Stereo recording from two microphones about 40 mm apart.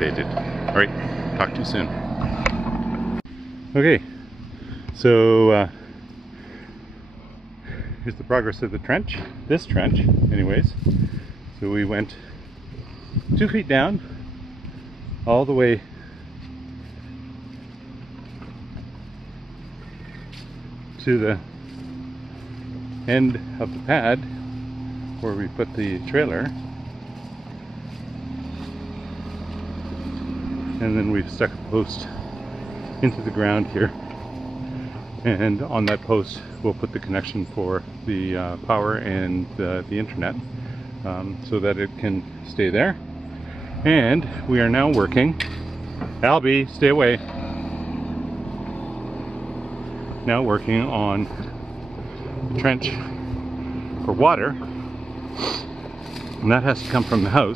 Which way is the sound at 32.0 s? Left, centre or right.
Centre.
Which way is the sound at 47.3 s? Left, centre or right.
Left.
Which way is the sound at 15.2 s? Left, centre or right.
Centre.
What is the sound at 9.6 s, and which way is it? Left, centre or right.
Speech, centre.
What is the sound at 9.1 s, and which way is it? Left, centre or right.
Speech, centre.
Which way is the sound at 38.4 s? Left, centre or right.
Centre.